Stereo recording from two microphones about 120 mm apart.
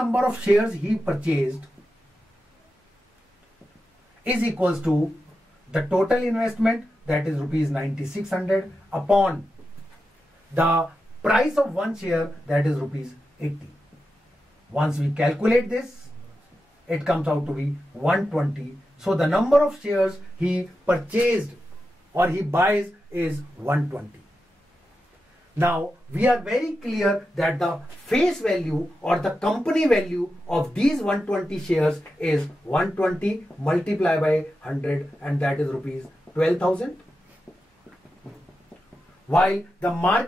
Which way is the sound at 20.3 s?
10° right (ahead or behind).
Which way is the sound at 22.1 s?
20° right (ahead or behind).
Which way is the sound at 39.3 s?
10° left (ahead or behind).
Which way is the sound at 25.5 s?
15° right (ahead or behind).